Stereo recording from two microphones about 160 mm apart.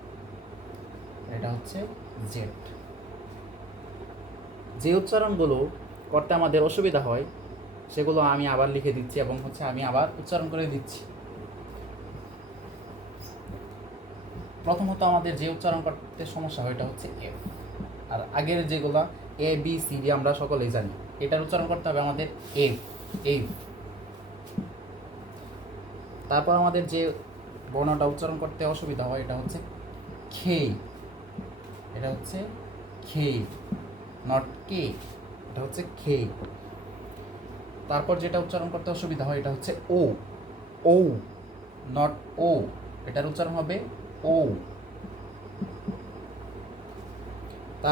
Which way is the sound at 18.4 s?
40° right (ahead or behind).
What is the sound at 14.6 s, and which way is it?
Speech, 45° right (ahead or behind).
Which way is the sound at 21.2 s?
40° right (ahead or behind).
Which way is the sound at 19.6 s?
55° right (ahead or behind).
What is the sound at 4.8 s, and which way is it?
Speech, 60° right (ahead or behind).